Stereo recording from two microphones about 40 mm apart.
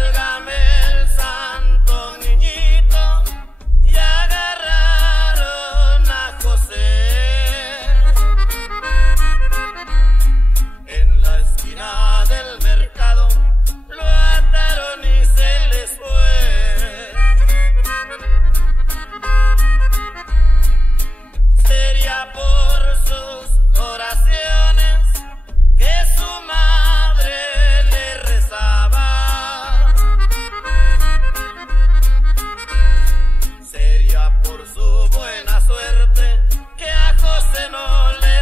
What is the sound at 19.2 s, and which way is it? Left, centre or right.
Music, left.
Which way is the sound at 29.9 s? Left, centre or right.
Left.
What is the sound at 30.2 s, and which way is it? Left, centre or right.
Music, left.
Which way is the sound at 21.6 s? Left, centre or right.
Left.